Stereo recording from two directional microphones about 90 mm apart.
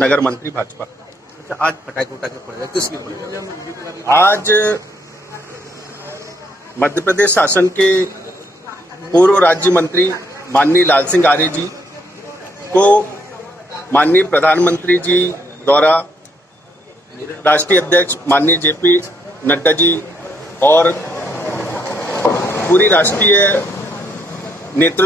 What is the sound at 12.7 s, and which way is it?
A man's voice, 15° left (ahead or behind).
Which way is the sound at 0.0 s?
10° left (ahead or behind).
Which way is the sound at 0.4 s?
25° left (ahead or behind).